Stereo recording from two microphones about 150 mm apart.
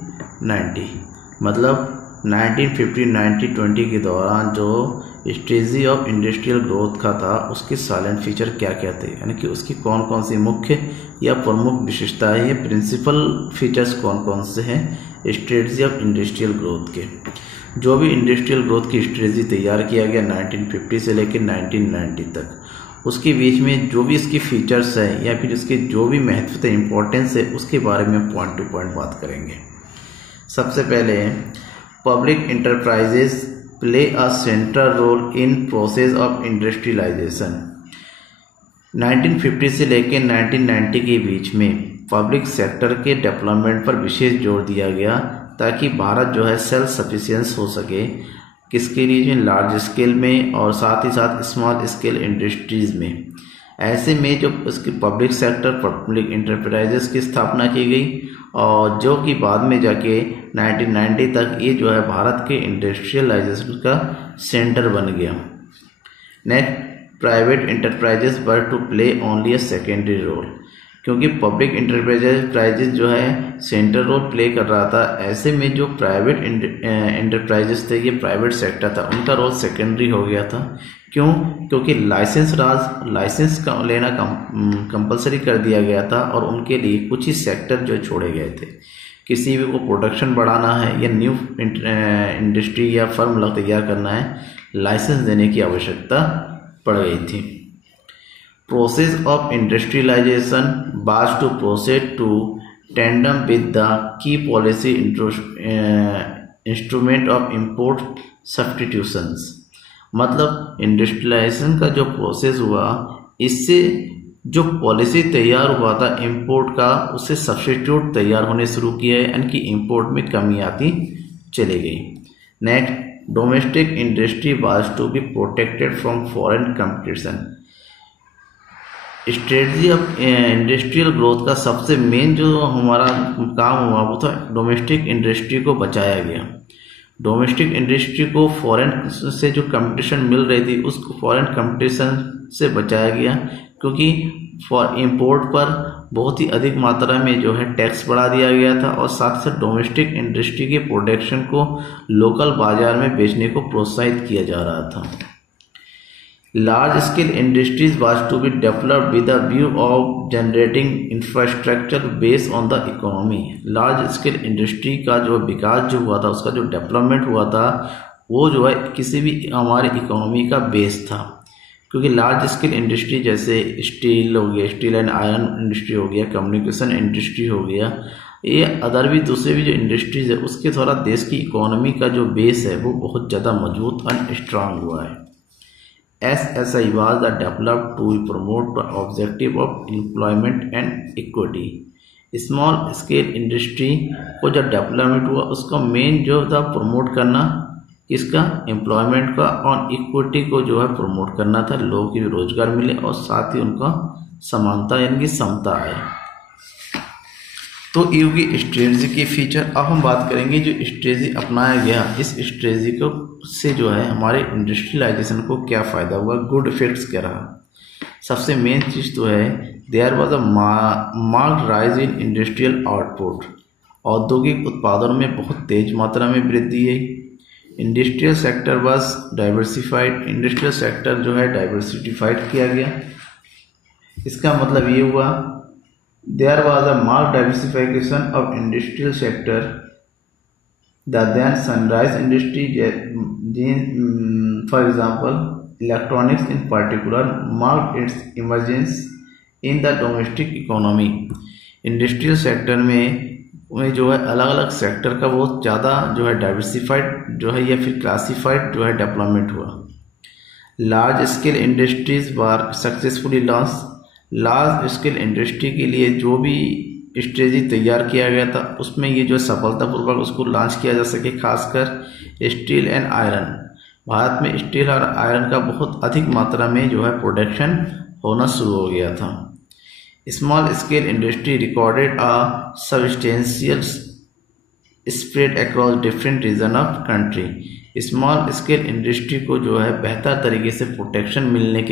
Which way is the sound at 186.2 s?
50° right (ahead or behind).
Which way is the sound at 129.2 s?
50° right (ahead or behind).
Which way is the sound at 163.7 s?
45° right (ahead or behind).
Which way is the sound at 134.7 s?
45° right (ahead or behind).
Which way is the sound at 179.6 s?
45° right (ahead or behind).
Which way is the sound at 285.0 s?
50° right (ahead or behind).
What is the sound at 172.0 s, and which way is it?
Speech, 45° right (ahead or behind).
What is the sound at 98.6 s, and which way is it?
Speech, 50° right (ahead or behind).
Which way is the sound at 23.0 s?
55° right (ahead or behind).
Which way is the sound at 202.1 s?
45° right (ahead or behind).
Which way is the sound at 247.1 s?
55° right (ahead or behind).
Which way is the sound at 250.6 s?
35° right (ahead or behind).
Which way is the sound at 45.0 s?
55° right (ahead or behind).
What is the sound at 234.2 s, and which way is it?
Speech, 50° right (ahead or behind).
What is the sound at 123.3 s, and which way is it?
A man's voice, 60° right (ahead or behind).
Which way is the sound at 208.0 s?
15° right (ahead or behind).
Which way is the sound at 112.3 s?
40° right (ahead or behind).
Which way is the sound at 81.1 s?
60° right (ahead or behind).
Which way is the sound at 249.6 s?
60° right (ahead or behind).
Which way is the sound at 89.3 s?
50° right (ahead or behind).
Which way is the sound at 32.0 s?
65° right (ahead or behind).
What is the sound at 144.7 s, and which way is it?
A man's voice, 45° right (ahead or behind).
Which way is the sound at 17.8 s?
50° right (ahead or behind).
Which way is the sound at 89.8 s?
40° right (ahead or behind).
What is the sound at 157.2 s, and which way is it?
A man's voice, 60° right (ahead or behind).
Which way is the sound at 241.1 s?
60° right (ahead or behind).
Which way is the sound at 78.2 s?
35° right (ahead or behind).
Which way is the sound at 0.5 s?
50° right (ahead or behind).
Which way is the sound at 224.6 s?
45° right (ahead or behind).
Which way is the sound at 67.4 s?
60° right (ahead or behind).